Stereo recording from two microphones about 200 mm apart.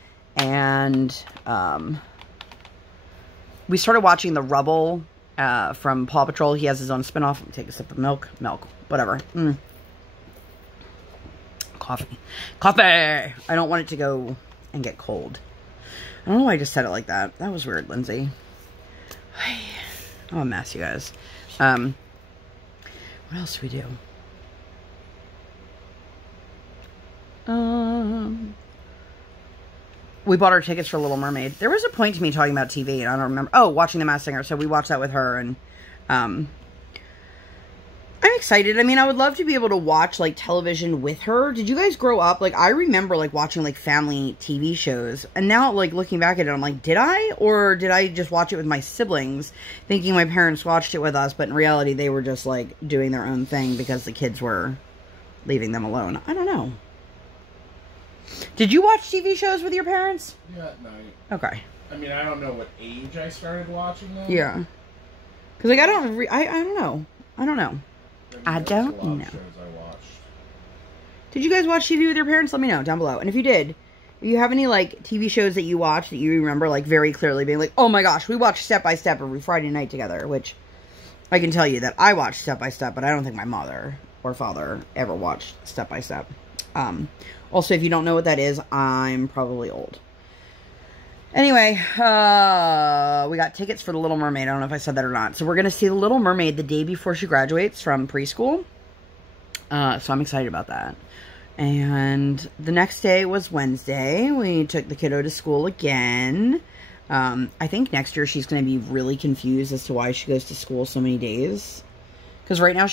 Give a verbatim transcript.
And um, we started watching The Rubble uh, from Paw Patrol. He has his own spinoff. Let me take a sip of milk. Milk. Whatever. Mm. Coffee. Coffee! I don't want it to go and get cold. I don't know why I just said it like that. That was weird, Lindsay. I'm a mess, you guys. Um, what else do we do? Um, we bought our tickets for Little Mermaid. There was a point to me talking about T V, and I don't remember. Oh, watching The Masked Singer. So we watched that with her, and um, I'm excited. I mean, I would love to be able to watch, like, television with her. Did you guys grow up? Like, I remember, like, watching, like, family T V shows. And now, like, looking back at it, I'm like, did I? Or did I just watch it with my siblings, thinking my parents watched it with us, but in reality, they were just, like, doing their own thing because the kids were leaving them alone? I don't know. Did you watch T V shows with your parents? Yeah, at night. Okay. I mean, I don't know what age I started watching them. Yeah. Because, like, I don't, re I, I don't know. I don't know. I don't know. I did you guys watch T V with your parents? Let me know down below. And if you did, if you have any, like, T V shows that you watch that you remember, like, very clearly being like, oh my gosh, we watched Step by Step every Friday night together, which I can tell you that I watched Step by Step, but I don't think my mother or father ever watched Step by Step. Um, also, if you don't know what that is, I'm probably old. Anyway, uh, we got tickets for The Little Mermaid. I don't know if I said that or not. So we're going to see The Little Mermaid the day before she graduates from preschool. Uh, so I'm excited about that. And the next day was Wednesday. We took the kiddo to school again. Um, I think next year she's going to be really confused as to why she goes to school so many days. Because right now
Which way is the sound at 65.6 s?
15° left (ahead or behind).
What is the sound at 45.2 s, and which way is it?
Speech, 10° left (ahead or behind).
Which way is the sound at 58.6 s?
5° right (ahead or behind).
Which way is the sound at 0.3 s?
15° left (ahead or behind).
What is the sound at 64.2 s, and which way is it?
Speech, 15° left (ahead or behind).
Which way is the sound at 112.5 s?
25° left (ahead or behind).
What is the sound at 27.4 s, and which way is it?
Humming, 20° left (ahead or behind).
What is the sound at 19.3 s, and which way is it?
Speech, centre (ahead or behind).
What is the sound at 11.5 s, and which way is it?
Speech, 5° left (ahead or behind).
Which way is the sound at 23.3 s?
20° left (ahead or behind).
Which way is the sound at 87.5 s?
20° left (ahead or behind).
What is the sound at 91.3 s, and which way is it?
Speech, 15° left (ahead or behind).